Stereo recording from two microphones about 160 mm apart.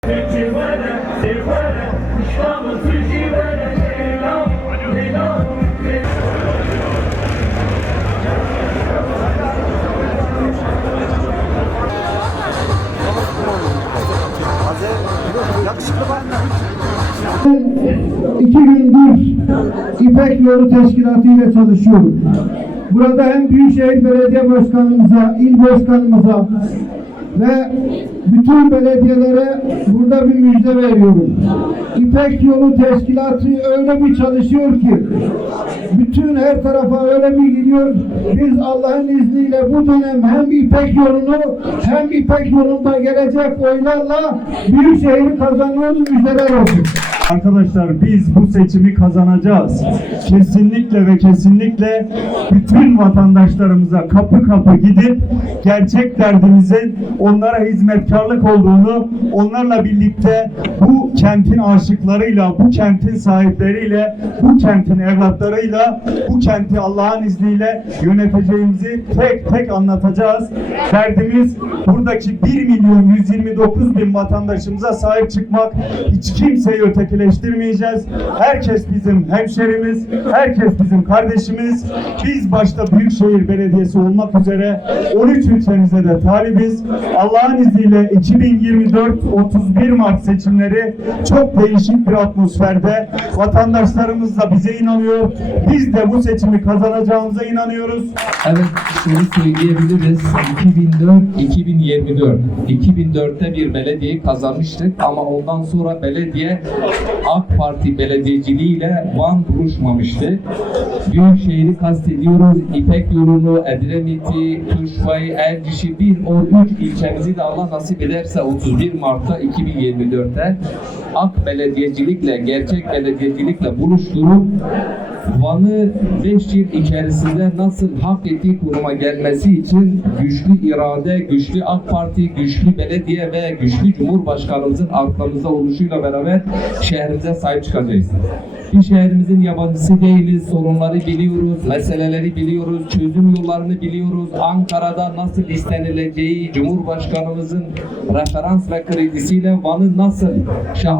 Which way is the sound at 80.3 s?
10° right (ahead or behind).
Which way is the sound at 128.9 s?
15° right (ahead or behind).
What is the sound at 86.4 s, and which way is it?
A man's voice, 25° right (ahead or behind).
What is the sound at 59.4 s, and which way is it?
A man's voice, 25° right (ahead or behind).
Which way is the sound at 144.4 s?
35° right (ahead or behind).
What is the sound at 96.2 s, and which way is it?
A man's voice, 20° right (ahead or behind).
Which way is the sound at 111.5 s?
35° right (ahead or behind).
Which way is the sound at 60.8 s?
15° right (ahead or behind).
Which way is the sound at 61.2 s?
30° right (ahead or behind).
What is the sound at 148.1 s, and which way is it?
A man's voice, 35° right (ahead or behind).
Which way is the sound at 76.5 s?
25° right (ahead or behind).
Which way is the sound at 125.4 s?
35° right (ahead or behind).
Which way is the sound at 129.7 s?
15° right (ahead or behind).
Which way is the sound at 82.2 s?
20° right (ahead or behind).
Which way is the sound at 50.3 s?
30° right (ahead or behind).